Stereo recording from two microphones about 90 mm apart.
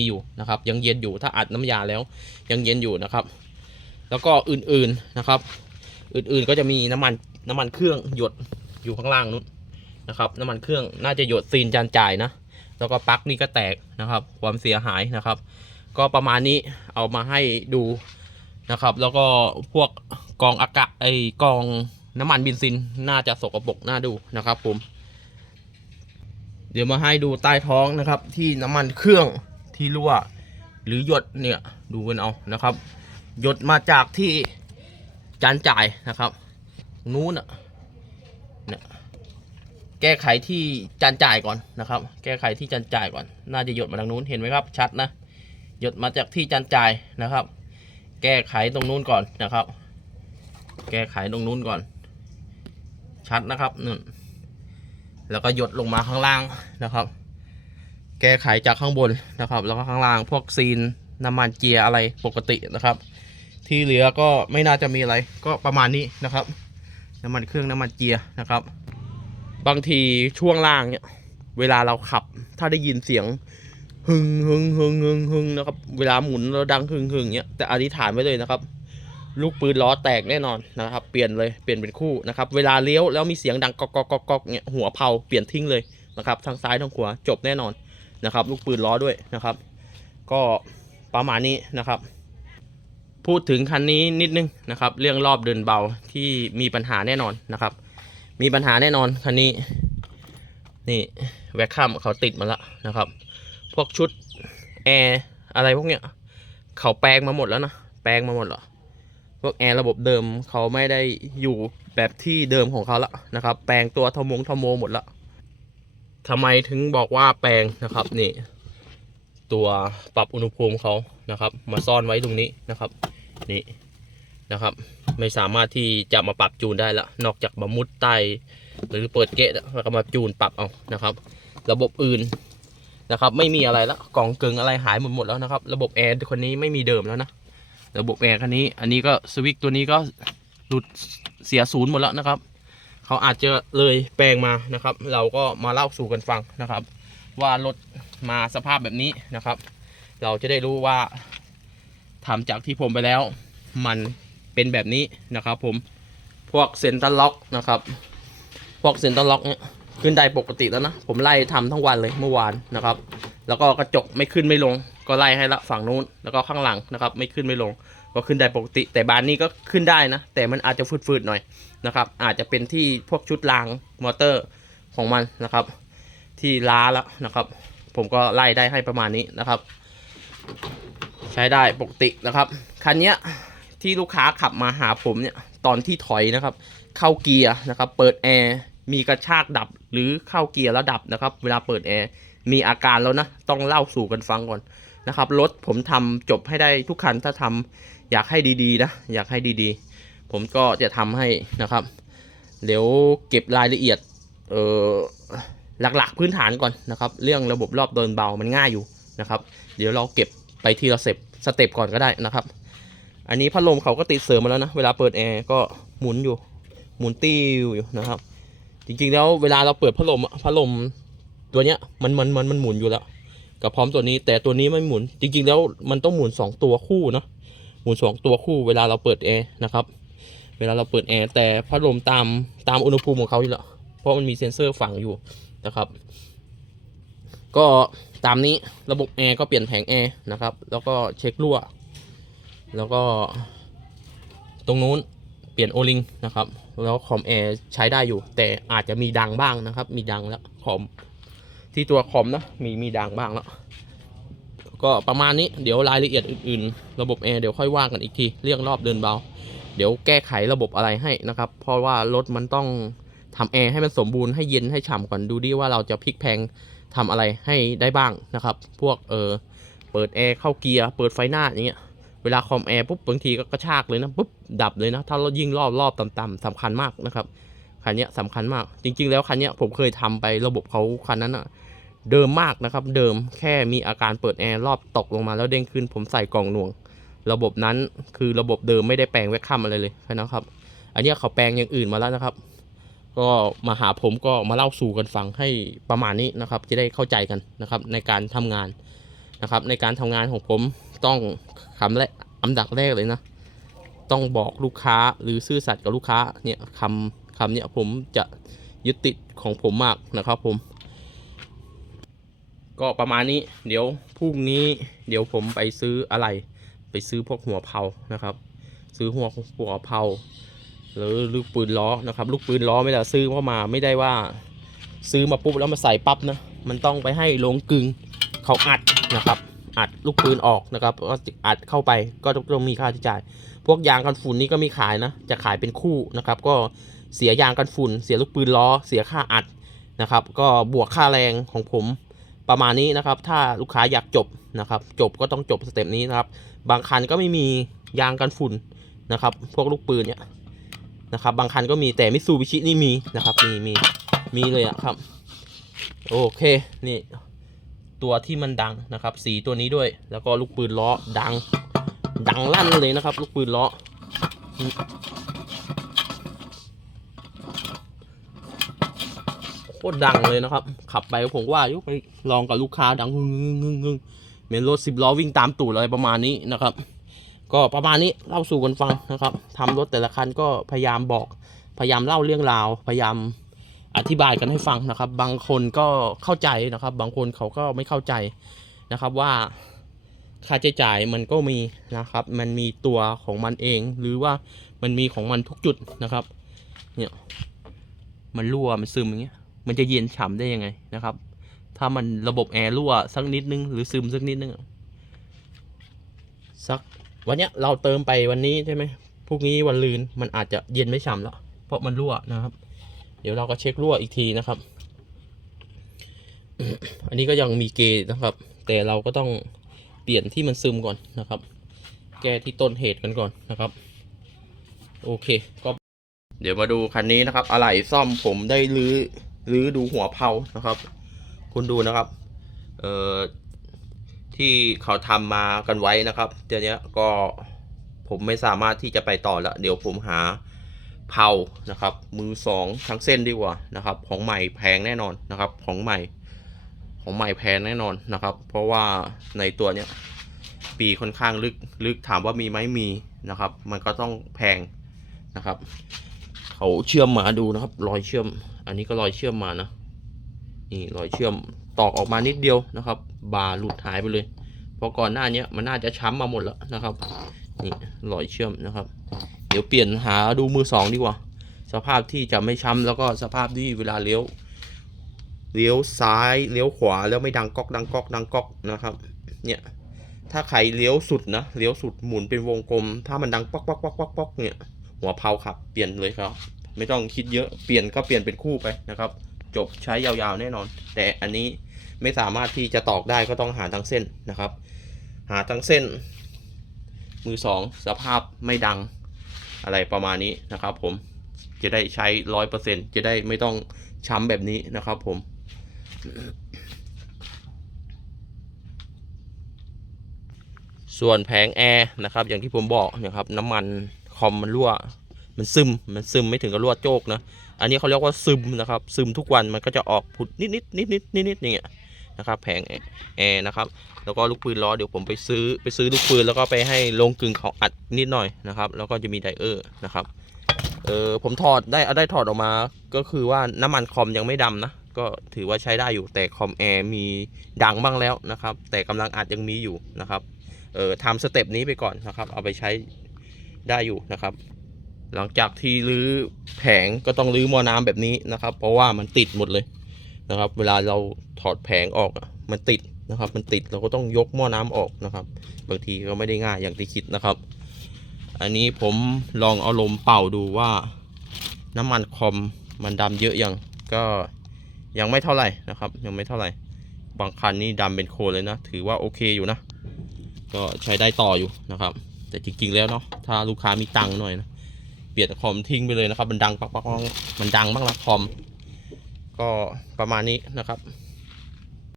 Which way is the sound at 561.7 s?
75° right (ahead or behind).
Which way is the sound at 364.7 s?
15° right (ahead or behind).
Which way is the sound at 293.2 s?
75° right (ahead or behind).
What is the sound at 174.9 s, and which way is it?
Speech, 35° right (ahead or behind).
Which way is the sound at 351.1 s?
40° right (ahead or behind).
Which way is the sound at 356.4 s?
45° right (ahead or behind).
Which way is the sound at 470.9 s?
35° right (ahead or behind).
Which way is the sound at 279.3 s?
30° right (ahead or behind).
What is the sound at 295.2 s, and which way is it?
Speech, 60° right (ahead or behind).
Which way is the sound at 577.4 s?
75° right (ahead or behind).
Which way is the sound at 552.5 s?
55° right (ahead or behind).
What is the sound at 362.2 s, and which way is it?
Speech, 50° right (ahead or behind).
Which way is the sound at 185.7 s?
45° right (ahead or behind).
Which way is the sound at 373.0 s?
90° right.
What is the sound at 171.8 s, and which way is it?
Speech, 25° right (ahead or behind).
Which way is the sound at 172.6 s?
40° right (ahead or behind).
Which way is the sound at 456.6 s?
85° right.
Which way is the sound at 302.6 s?
45° right (ahead or behind).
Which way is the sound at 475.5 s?
40° right (ahead or behind).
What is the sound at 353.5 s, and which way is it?
Speech, 40° right (ahead or behind).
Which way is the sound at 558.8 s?
70° right (ahead or behind).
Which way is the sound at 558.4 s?
80° right.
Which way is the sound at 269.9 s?
25° right (ahead or behind).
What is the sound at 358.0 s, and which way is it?
Speech, 25° right (ahead or behind).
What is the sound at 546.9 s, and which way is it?
Speech, 70° right (ahead or behind).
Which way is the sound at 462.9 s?
15° right (ahead or behind).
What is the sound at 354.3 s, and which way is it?
Speech, 55° right (ahead or behind).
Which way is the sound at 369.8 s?
15° right (ahead or behind).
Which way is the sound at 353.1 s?
25° right (ahead or behind).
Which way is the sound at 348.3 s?
30° right (ahead or behind).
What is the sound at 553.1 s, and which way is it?
Speech, 70° right (ahead or behind).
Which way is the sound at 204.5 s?
30° right (ahead or behind).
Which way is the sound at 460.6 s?
20° right (ahead or behind).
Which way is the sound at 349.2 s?
40° right (ahead or behind).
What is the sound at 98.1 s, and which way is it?
A man's voice, 45° right (ahead or behind).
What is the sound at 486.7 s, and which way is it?
Speech, 65° right (ahead or behind).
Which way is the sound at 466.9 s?
35° right (ahead or behind).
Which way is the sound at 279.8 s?
40° right (ahead or behind).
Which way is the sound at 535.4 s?
30° right (ahead or behind).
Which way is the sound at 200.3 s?
20° right (ahead or behind).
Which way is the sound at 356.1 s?
35° right (ahead or behind).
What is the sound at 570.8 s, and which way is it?
Speech, 90° right.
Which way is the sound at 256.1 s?
90° right.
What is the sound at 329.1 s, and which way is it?
Speech, 20° right (ahead or behind).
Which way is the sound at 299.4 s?
45° right (ahead or behind).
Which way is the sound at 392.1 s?
35° right (ahead or behind).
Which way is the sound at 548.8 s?
90° right.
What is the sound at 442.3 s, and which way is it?
Speech, 40° right (ahead or behind).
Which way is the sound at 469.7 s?
80° right.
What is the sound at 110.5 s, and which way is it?
Speech, 40° right (ahead or behind).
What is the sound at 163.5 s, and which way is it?
Speech, 35° right (ahead or behind).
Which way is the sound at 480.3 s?
40° right (ahead or behind).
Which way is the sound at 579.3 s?
40° right (ahead or behind).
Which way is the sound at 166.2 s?
10° right (ahead or behind).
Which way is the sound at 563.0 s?
75° right (ahead or behind).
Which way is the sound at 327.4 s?
70° right (ahead or behind).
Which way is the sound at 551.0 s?
25° right (ahead or behind).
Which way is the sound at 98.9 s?
55° right (ahead or behind).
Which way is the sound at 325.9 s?
55° right (ahead or behind).